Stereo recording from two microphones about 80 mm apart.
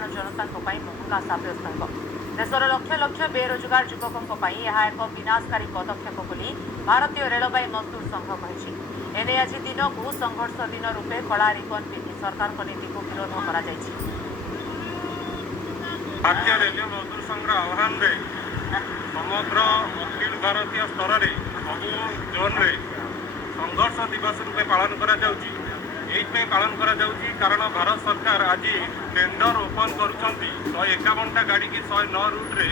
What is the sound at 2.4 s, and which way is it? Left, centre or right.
Speech, left.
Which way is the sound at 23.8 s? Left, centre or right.
Left.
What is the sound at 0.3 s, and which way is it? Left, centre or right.
Speech, left.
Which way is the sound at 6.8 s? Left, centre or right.
Left.